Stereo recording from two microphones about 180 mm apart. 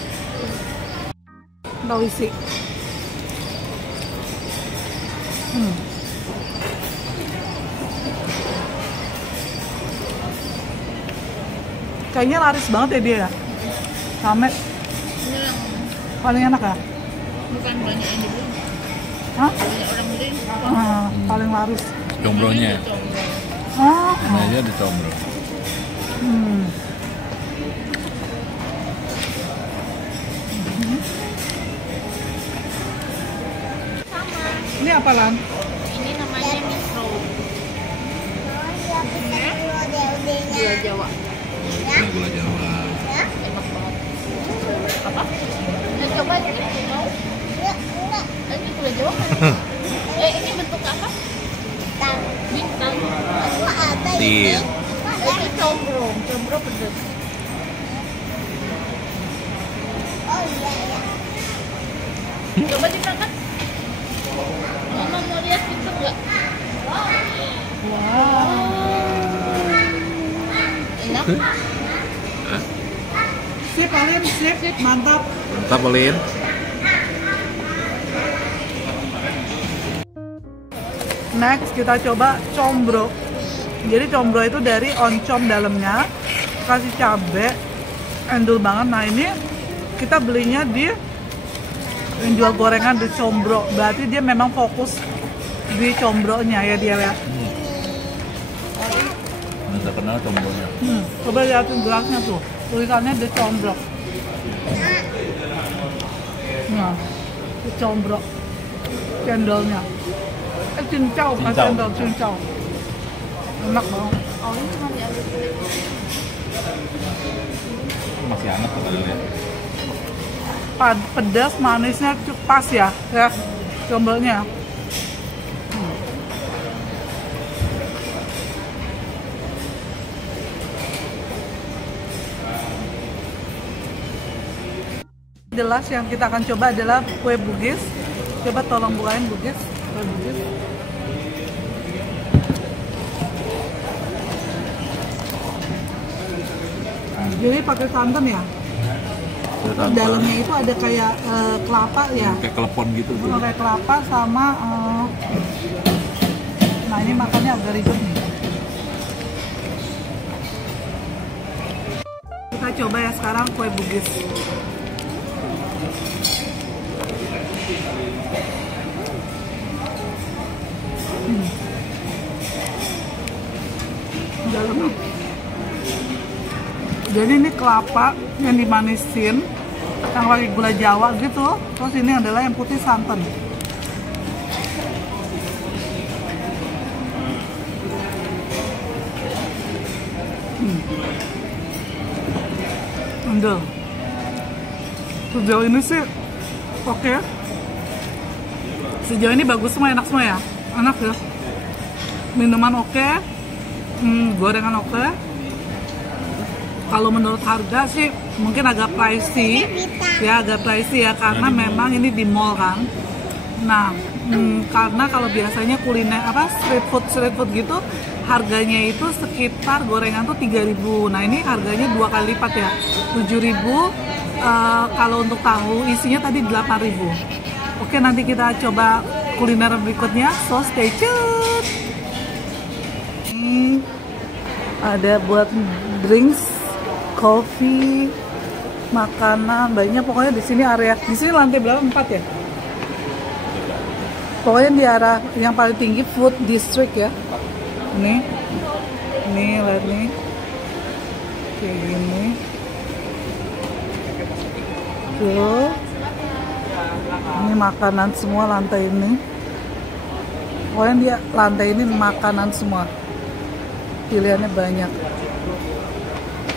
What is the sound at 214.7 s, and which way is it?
Speech, 5° left (ahead or behind).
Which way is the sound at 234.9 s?
20° left (ahead or behind).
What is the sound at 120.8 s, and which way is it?
A woman's voice, centre (ahead or behind).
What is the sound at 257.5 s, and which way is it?
A woman's voice, 15° left (ahead or behind).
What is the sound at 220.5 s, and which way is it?
Speech, 10° left (ahead or behind).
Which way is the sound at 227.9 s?
10° left (ahead or behind).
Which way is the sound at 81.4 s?
Centre (ahead or behind).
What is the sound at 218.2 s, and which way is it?
Speech, 5° left (ahead or behind).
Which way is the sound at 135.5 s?
Centre (ahead or behind).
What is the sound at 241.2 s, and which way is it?
Speech, 25° left (ahead or behind).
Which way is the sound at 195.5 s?
10° left (ahead or behind).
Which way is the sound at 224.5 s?
10° left (ahead or behind).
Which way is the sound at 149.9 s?
15° right (ahead or behind).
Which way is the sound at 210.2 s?
10° left (ahead or behind).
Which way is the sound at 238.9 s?
15° left (ahead or behind).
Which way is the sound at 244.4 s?
15° left (ahead or behind).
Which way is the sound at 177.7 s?
10° left (ahead or behind).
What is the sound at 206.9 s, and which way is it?
Speech, 10° left (ahead or behind).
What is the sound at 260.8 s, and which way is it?
A woman's voice, 15° left (ahead or behind).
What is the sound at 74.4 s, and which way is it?
A woman's voice, 35° right (ahead or behind).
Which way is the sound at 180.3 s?
10° left (ahead or behind).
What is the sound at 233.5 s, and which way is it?
Vehicle, 20° left (ahead or behind).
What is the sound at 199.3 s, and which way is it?
Speech, 5° left (ahead or behind).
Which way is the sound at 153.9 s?
15° right (ahead or behind).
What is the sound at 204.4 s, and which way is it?
Speech, 10° left (ahead or behind).